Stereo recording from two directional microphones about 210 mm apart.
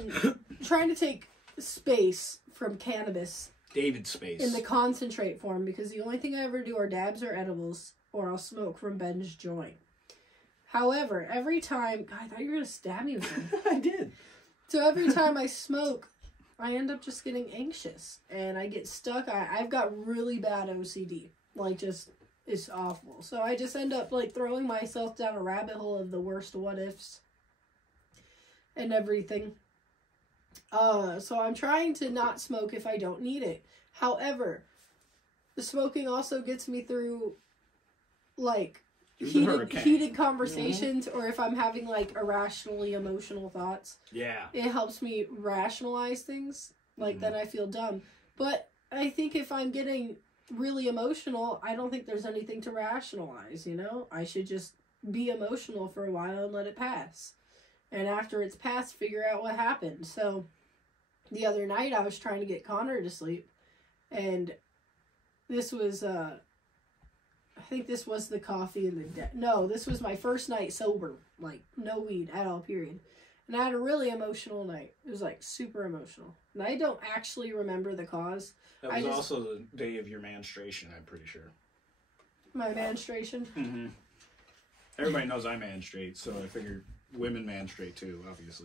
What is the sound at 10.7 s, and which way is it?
A woman's voice, 15° right (ahead or behind).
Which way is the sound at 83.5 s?
Centre (ahead or behind).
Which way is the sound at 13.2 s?
Centre (ahead or behind).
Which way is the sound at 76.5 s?
15° right (ahead or behind).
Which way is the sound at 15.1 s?
20° right (ahead or behind).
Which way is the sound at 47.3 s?
15° right (ahead or behind).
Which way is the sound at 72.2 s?
15° right (ahead or behind).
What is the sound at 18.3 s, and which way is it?
A woman's voice, 15° right (ahead or behind).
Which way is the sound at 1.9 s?
15° right (ahead or behind).